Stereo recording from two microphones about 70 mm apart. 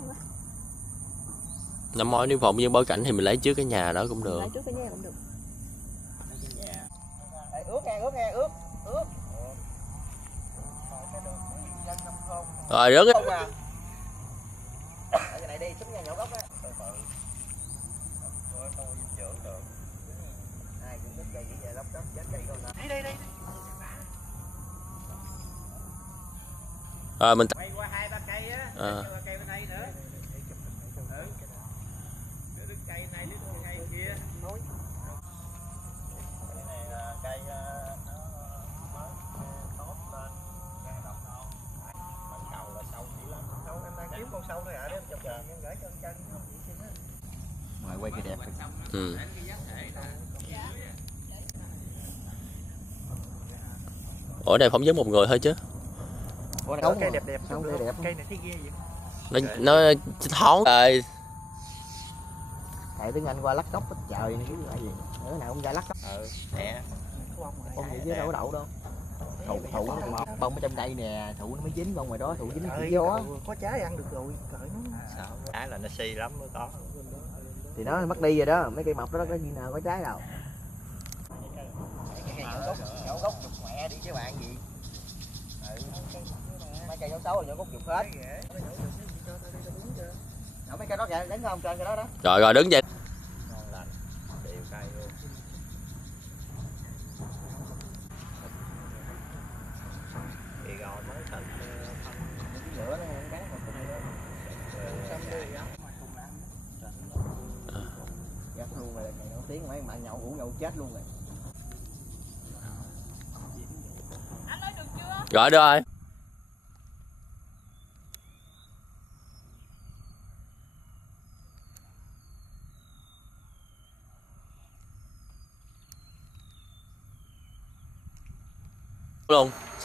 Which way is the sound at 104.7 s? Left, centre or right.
Right.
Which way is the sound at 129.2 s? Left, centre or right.
Centre.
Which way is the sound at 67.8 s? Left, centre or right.
Left.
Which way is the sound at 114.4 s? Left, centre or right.
Left.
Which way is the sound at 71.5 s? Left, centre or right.
Left.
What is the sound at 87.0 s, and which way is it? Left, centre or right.
Vehicle, centre.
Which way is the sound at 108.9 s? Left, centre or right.
Right.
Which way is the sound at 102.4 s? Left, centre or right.
Right.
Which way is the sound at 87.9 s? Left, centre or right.
Centre.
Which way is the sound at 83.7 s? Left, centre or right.
Centre.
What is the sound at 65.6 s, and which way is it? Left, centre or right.
Speech, centre.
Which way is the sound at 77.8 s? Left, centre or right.
Left.